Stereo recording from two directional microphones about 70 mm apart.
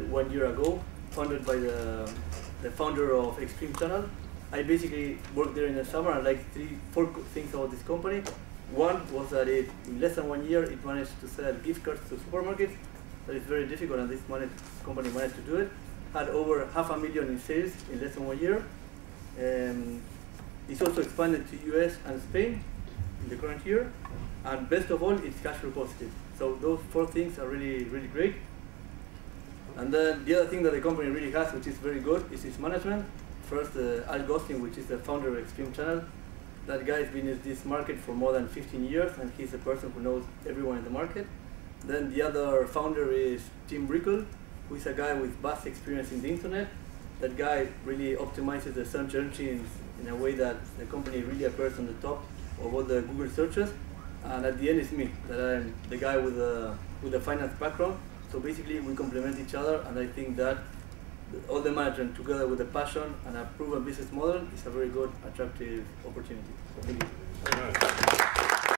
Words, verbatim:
One year ago, founded by the, the founder of Extreme Channel. I basically worked there in the summer and like three, four things about this company. One was that it, in less than one year, it managed to sell gift cards to supermarkets. That is very difficult, and this managed, company managed to do it. Had over half a million in sales in less than one year. Um, it's also expanded to U S and Spain in the current year. And best of all, it's cash flow positive. So those four things are really, really great. And then the other thing that the company really has, which is very good, is its management. First, uh, Al Gosling, which is the founder of Extreme Channel. That guy has been in this market for more than fifteen years, and he's the person who knows everyone in the market. Then the other founder is Tim Brickell, who is a guy with vast experience in the internet. That guy really optimizes the search engines in a way that the company really appears on the top of all the Google searches. And at the end, it's me, that I'm the guy with the with the finance background. So basically, we complement each other, and I think that all the management together with the passion and a proven business model is a very good, attractive opportunity. So thank you.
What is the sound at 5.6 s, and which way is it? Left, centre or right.
Speech, centre.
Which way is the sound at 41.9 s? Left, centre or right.
Centre.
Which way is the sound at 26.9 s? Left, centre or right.
Centre.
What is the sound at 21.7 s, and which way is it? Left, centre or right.
Speech, centre.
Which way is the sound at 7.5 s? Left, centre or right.
Centre.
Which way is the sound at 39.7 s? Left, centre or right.
Centre.